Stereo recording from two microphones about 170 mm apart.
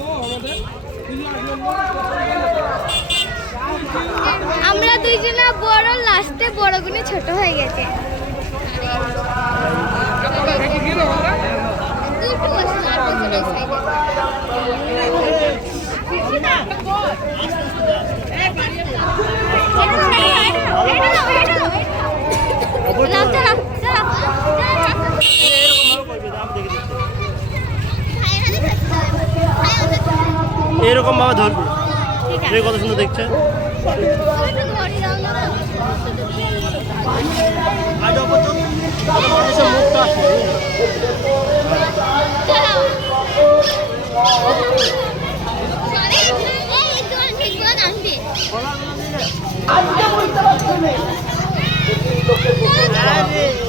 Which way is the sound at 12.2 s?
60° left (ahead or behind).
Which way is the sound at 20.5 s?
10° right (ahead or behind).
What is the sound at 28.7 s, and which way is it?
Vehicle, 65° left (ahead or behind).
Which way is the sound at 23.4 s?
10° right (ahead or behind).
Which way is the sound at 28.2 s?
40° left (ahead or behind).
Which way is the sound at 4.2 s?
55° left (ahead or behind).